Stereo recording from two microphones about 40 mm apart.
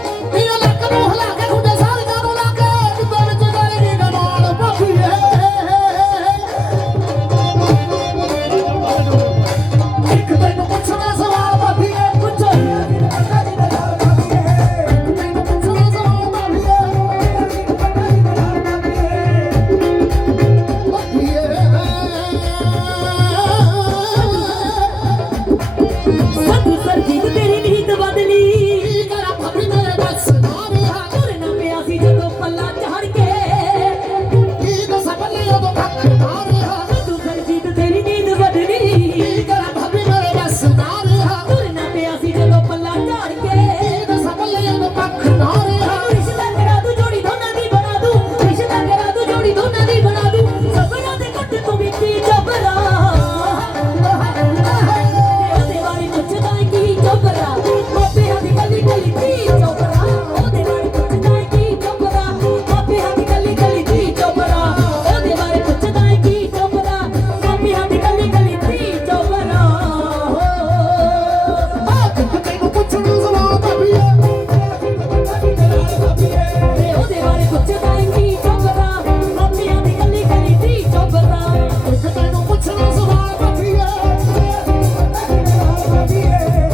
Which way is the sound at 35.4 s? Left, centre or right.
Left.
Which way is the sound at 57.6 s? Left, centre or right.
Centre.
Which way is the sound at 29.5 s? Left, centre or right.
Centre.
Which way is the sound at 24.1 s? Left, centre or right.
Centre.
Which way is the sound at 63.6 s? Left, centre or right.
Centre.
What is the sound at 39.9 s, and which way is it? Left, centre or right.
Music, centre.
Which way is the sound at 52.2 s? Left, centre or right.
Centre.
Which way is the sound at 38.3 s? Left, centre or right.
Centre.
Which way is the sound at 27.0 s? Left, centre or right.
Centre.